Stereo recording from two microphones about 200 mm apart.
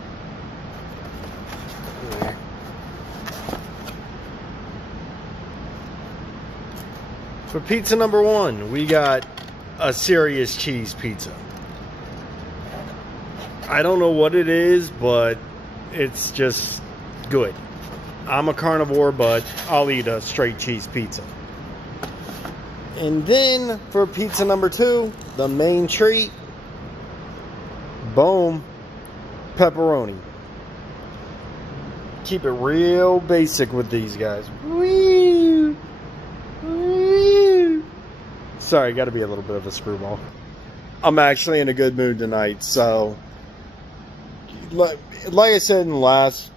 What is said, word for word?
For pizza number one, we got a serious cheese pizza. I don't know what it is, but it's just good. I'm a carnivore, but I'll eat a straight cheese pizza. And then for pizza number two, the main treat, boom, pepperoni. Keep it real basic with these guys. Woo! Woo! Sorry, got to be a little bit of a screwball. I'm actually in a good mood tonight, so like, like I said in the last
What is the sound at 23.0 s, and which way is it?
Speech, 25° left (ahead or behind).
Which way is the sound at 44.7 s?
20° left (ahead or behind).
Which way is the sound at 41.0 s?
10° left (ahead or behind).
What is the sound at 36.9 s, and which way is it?
Baby cry, centre (ahead or behind).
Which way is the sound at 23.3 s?
25° left (ahead or behind).